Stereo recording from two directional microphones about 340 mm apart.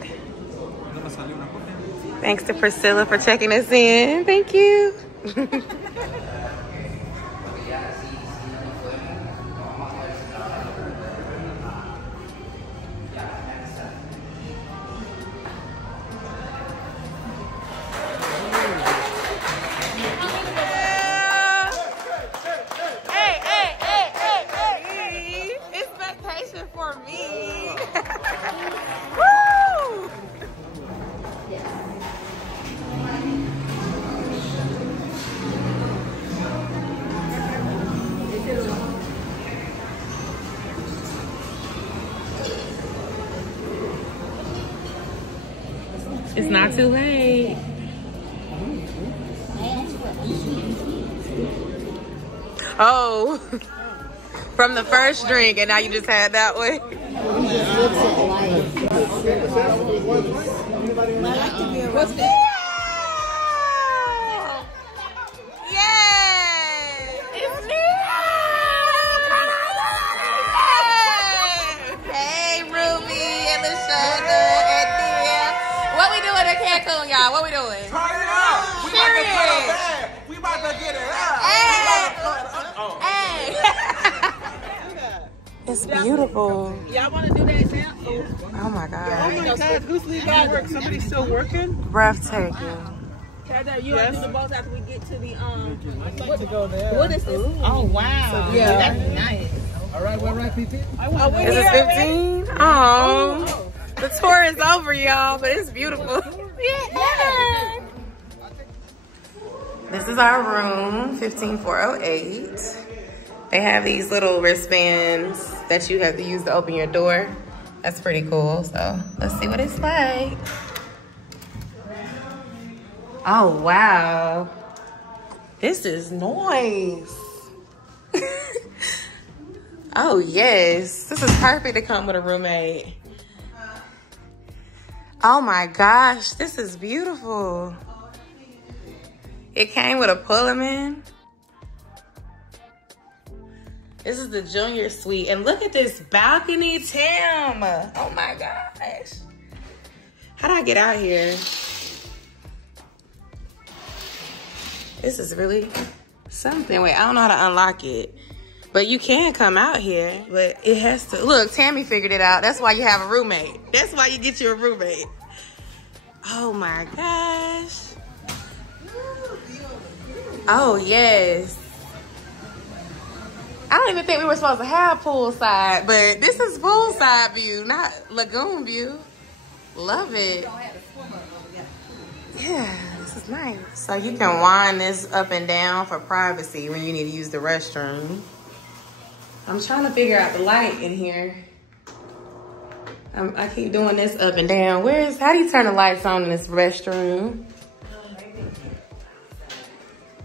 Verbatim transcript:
Thanks to Priscilla for checking us in. Thank you. It's not too late. Oh, from the first drink, and now you just had that one. What's that? Cancun, y'all. What we doing? Turn it up. We about to cut it back. We about to get it up. Hey. Hey. It's beautiful. Y'all want to do that now? Oh my God. Oh my God. Who's leaving work? Somebody still working? Breathtaking. Cat, you yes. do the boats after we get to the um. I'd like what, to go there. What is this? Ooh. Oh wow. So, yeah, that's nice. All right, all right, people. Oh, is it fifteen? Oh. oh. The tour is over, y'all, but it's beautiful. Yeah. This is our room, fifteen four oh eight. They have these little wristbands that you have to use to open your door. That's pretty cool. So let's see what it's like. Oh, wow. This is nice. Oh, yes. This is perfect to come with a roommate. Oh my gosh, this is beautiful. It came with a Pullman. This is the junior suite. And look at this balcony, Tim. Oh my gosh. How do I get out here? This is really something. Wait, I don't know how to unlock it. But you can come out here, but it has to. Look, Tammy figured it out. That's why you have a roommate. That's why you get you a roommate. Oh my gosh. Oh yes. I don't even think we were supposed to have poolside, but this is poolside view, not lagoon view. Love it. Yeah, this is nice. So you can wind this up and down for privacy when you need to use the restroom. I'm trying to figure out the light in here. I'm, I keep doing this up and down. Where is, how do you turn the lights on in this restroom?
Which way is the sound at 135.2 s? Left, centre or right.
Centre.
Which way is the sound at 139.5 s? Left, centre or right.
Centre.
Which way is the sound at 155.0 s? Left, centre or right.
Left.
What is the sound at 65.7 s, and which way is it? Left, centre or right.
Baby cry, centre.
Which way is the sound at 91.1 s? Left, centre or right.
Left.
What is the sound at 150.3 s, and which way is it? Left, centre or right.
A woman's voice, left.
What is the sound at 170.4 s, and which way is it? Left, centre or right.
A woman's voice, centre.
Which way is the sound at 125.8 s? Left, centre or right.
Centre.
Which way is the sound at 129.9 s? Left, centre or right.
Centre.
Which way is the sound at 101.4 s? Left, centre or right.
Centre.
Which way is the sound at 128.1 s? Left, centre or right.
Centre.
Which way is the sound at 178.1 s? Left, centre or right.
Centre.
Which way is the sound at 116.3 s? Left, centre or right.
Centre.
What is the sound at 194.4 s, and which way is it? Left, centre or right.
A woman's voice, centre.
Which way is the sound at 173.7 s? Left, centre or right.
Centre.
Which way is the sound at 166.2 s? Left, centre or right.
Centre.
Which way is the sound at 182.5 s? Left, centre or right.
Centre.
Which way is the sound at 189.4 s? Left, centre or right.
Left.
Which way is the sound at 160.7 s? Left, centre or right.
Centre.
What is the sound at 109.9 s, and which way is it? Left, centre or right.
A woman's voice, centre.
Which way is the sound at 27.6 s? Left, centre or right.
Centre.